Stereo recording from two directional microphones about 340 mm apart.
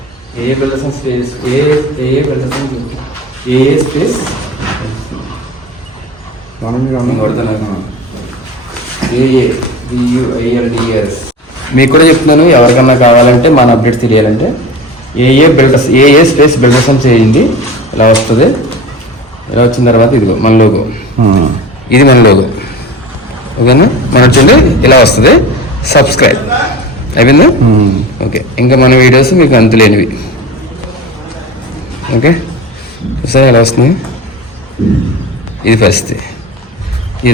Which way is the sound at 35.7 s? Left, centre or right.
Left.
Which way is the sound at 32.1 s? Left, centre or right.
Left.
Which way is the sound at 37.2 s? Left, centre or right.
Left.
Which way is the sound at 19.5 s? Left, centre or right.
Left.